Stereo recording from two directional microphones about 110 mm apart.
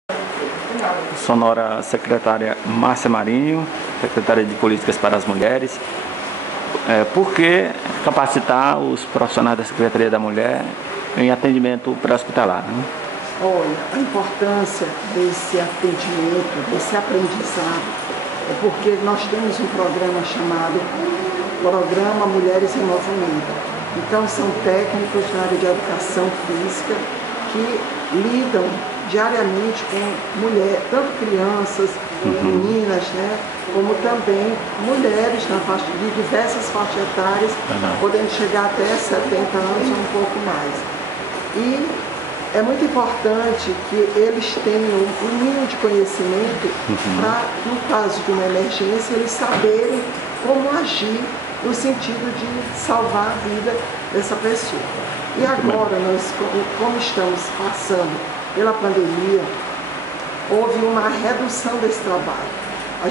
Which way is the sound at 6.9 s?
5° left (ahead or behind).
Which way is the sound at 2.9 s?
30° left (ahead or behind).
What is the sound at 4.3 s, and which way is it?
Speech, 15° left (ahead or behind).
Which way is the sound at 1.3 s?
20° left (ahead or behind).